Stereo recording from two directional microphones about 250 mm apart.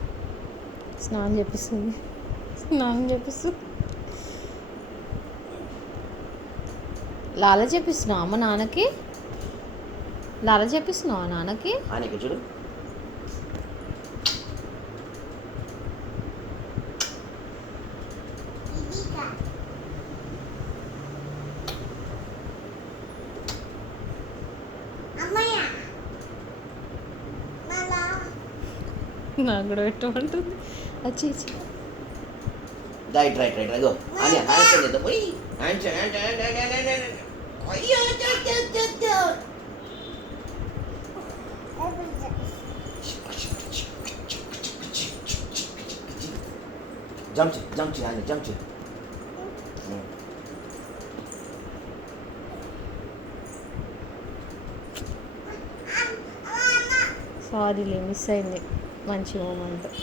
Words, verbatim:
స్నానం చేపిస్తుంది స్నానం చేపిస్తుంది లాల చేపిస్తున్నావు అమ్మ నాన్నకి లాల చేపిస్తున్నావా నాన్నకి చూడు నాకు కూడా పెట్టమంటుంది వచ్చి రైట్ రైట్ రైట్ అగో అని హ్యాండ్ స్టాండ్ చేద్దాం పోయి hand stand hand hand hand అయ్యో జంప్ జంప్ చేయాలి జంప్ చేయాలి సారీలే మిస్ అయింది మంచి మూమెంట్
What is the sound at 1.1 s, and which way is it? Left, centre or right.
A woman's voice, centre.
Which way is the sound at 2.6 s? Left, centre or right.
Centre.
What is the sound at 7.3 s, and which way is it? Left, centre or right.
A woman's voice, centre.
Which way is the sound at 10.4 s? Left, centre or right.
Centre.